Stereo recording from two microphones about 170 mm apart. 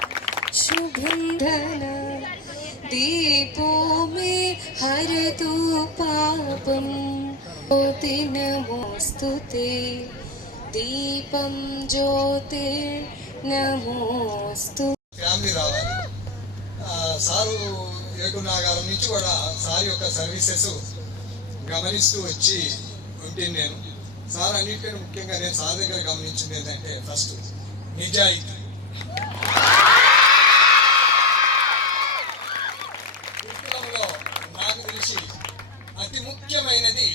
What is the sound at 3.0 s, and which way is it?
Music, 55° left (ahead or behind).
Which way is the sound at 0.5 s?
35° right (ahead or behind).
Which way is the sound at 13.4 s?
55° left (ahead or behind).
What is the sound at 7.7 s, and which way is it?
Female singing, 55° left (ahead or behind).